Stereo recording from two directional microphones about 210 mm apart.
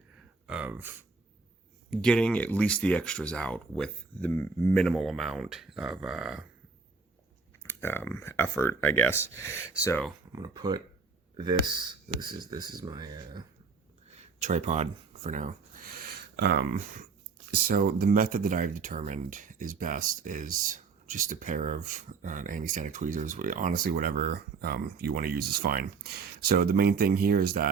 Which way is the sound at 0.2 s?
5° right (ahead or behind).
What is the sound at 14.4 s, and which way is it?
Speech, 35° right (ahead or behind).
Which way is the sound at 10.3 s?
20° right (ahead or behind).